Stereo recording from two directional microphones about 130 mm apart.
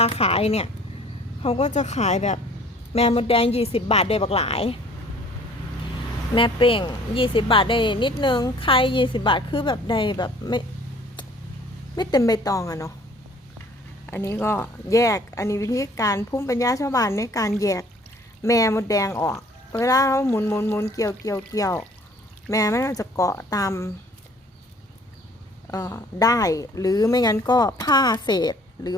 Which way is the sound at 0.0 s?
50° left (ahead or behind).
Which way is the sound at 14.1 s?
20° left (ahead or behind).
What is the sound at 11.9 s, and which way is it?
A woman's voice, 30° left (ahead or behind).